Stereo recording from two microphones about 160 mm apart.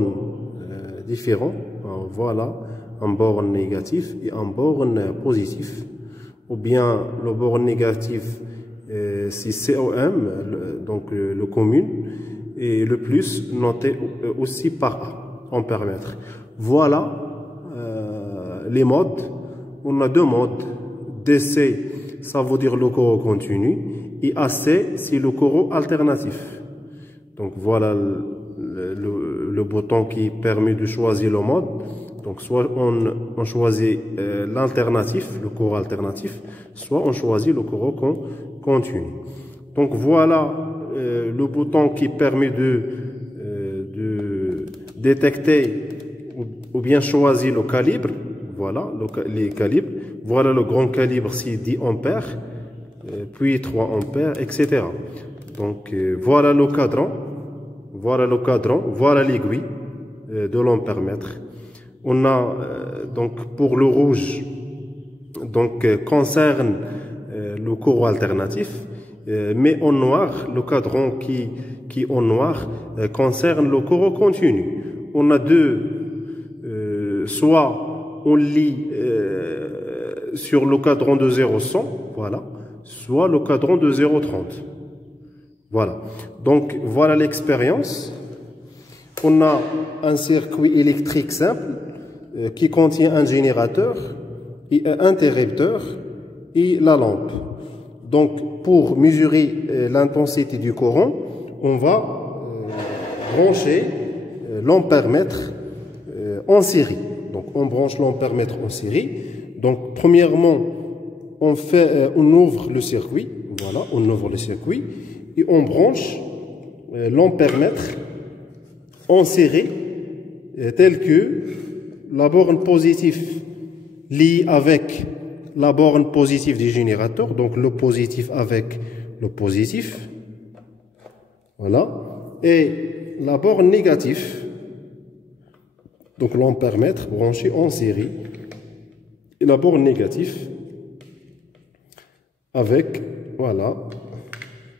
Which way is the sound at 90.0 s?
30° left (ahead or behind).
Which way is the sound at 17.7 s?
15° left (ahead or behind).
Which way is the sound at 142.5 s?
70° left (ahead or behind).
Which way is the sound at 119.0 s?
60° left (ahead or behind).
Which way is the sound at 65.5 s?
10° left (ahead or behind).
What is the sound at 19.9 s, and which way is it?
Speech, 15° left (ahead or behind).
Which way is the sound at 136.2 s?
60° left (ahead or behind).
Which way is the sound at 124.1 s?
55° left (ahead or behind).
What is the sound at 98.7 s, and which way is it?
A man's voice, 20° left (ahead or behind).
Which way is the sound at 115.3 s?
65° left (ahead or behind).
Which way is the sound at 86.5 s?
10° left (ahead or behind).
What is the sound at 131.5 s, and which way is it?
A man's voice, 65° left (ahead or behind).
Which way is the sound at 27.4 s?
10° left (ahead or behind).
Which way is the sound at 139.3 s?
70° left (ahead or behind).